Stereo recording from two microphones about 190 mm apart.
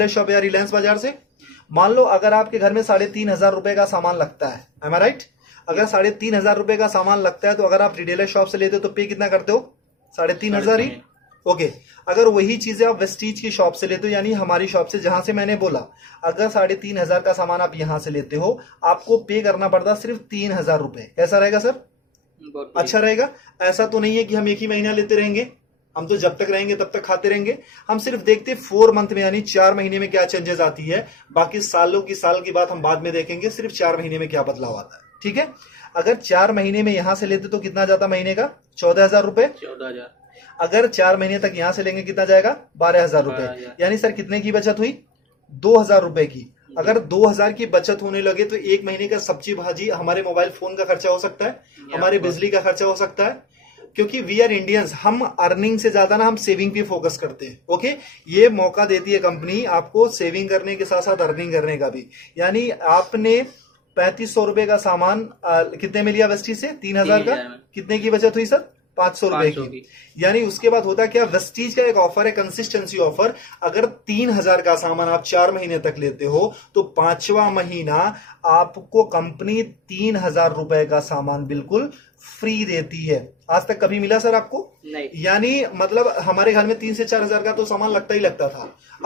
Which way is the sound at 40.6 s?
55° left (ahead or behind).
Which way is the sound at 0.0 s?
60° left (ahead or behind).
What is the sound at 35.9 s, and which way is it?
Speech, 55° left (ahead or behind).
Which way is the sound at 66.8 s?
55° left (ahead or behind).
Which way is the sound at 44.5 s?
60° left (ahead or behind).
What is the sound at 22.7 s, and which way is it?
Speech, 55° left (ahead or behind).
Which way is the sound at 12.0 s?
55° left (ahead or behind).